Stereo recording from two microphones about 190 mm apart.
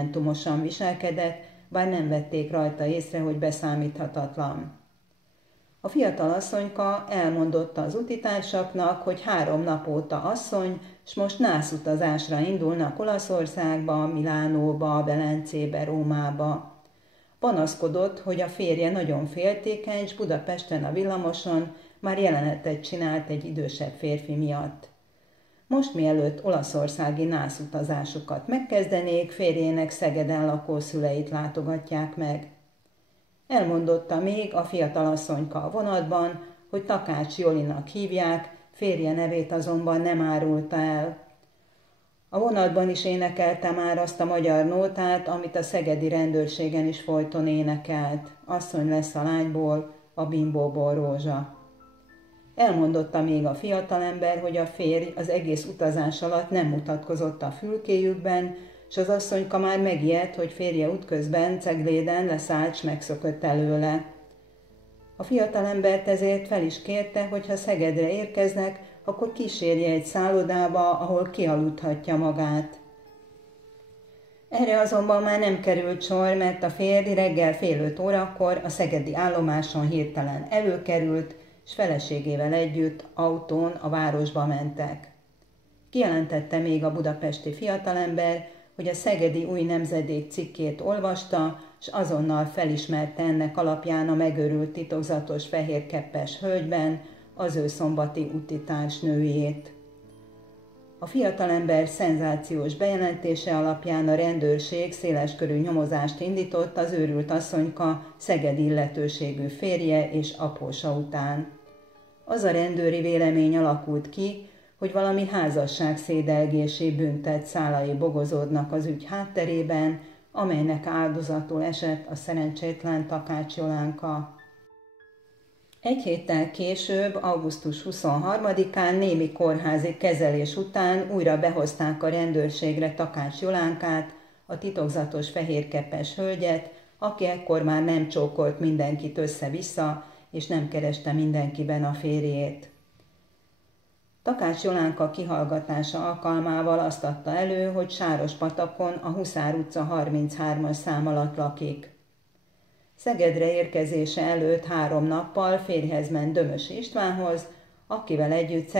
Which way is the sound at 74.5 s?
20° left (ahead or behind).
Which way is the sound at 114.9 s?
25° left (ahead or behind).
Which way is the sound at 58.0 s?
25° left (ahead or behind).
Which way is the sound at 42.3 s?
25° left (ahead or behind).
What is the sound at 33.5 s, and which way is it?
Speech, 25° left (ahead or behind).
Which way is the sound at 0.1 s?
25° left (ahead or behind).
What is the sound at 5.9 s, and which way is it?
Speech, 25° left (ahead or behind).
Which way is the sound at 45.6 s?
25° left (ahead or behind).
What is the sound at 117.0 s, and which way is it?
Speech, 20° left (ahead or behind).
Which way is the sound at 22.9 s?
25° left (ahead or behind).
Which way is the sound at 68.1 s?
25° left (ahead or behind).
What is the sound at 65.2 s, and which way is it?
Speech, 25° left (ahead or behind).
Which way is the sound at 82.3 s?
25° left (ahead or behind).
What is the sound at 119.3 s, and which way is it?
Speech, 25° left (ahead or behind).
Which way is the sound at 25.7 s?
25° left (ahead or behind).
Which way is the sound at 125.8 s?
25° left (ahead or behind).